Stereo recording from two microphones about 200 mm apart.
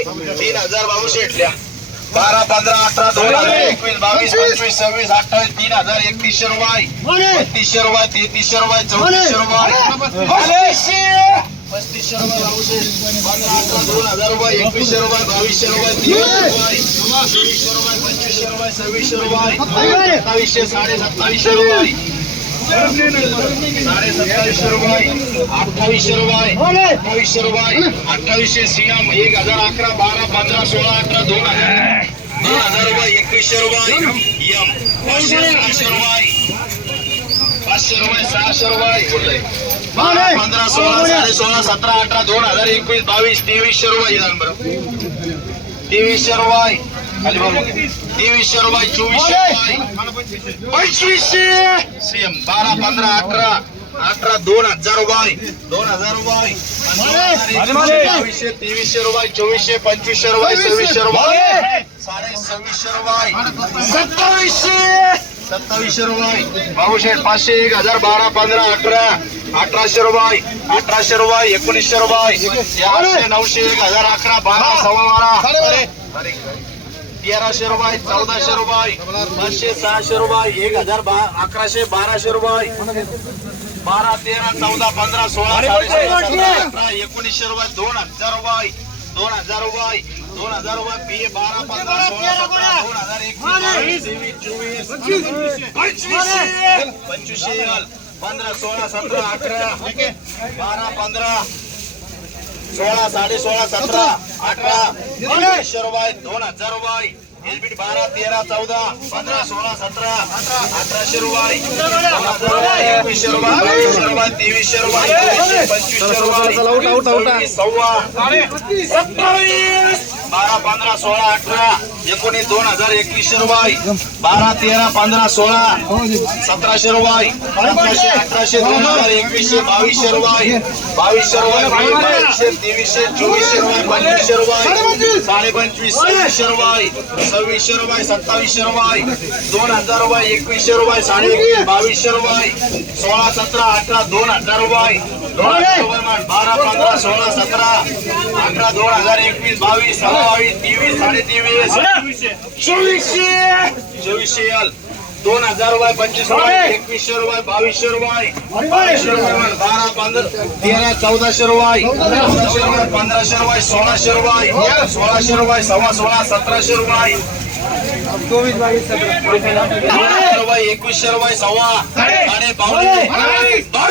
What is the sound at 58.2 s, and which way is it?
Speech, 5° left (ahead or behind).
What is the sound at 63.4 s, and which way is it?
Speech, 5° left (ahead or behind).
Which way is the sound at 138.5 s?
5° left (ahead or behind).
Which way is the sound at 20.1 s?
25° left (ahead or behind).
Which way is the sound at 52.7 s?
15° right (ahead or behind).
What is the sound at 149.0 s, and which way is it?
Speech, 5° left (ahead or behind).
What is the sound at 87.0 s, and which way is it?
Speech, 5° left (ahead or behind).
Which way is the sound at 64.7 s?
15° right (ahead or behind).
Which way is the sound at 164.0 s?
20° left (ahead or behind).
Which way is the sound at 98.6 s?
20° left (ahead or behind).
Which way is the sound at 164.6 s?
5° left (ahead or behind).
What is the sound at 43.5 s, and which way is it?
A man's voice, 5° left (ahead or behind).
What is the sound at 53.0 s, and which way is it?
Speech, 5° left (ahead or behind).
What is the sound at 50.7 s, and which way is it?
Speech, 5° left (ahead or behind).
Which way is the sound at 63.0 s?
15° right (ahead or behind).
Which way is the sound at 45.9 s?
5° left (ahead or behind).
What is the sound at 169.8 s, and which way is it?
A man's voice, 5° left (ahead or behind).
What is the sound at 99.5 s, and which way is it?
Speech, 5° left (ahead or behind).